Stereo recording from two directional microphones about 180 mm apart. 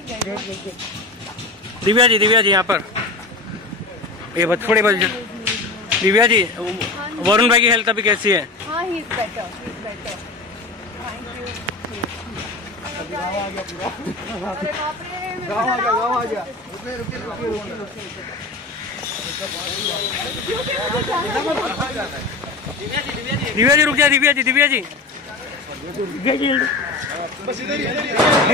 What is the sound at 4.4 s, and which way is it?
A man's voice, 10° right (ahead or behind).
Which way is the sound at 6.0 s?
25° right (ahead or behind).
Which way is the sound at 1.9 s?
30° right (ahead or behind).